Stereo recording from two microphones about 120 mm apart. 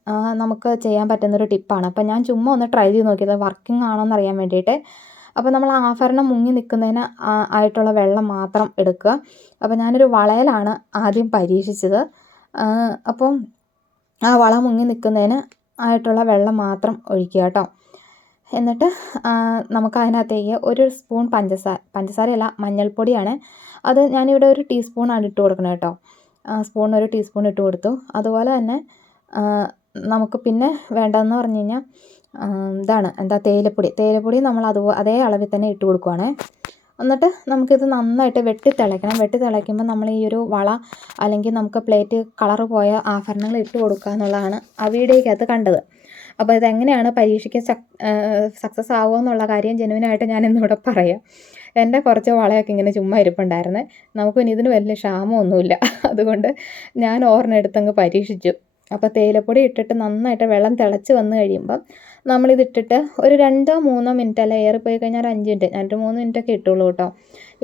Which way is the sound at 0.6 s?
15° left (ahead or behind).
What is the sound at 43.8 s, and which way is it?
Speech, centre (ahead or behind).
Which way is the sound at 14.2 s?
25° left (ahead or behind).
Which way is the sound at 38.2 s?
10° left (ahead or behind).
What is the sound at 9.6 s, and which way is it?
A woman's voice, 20° left (ahead or behind).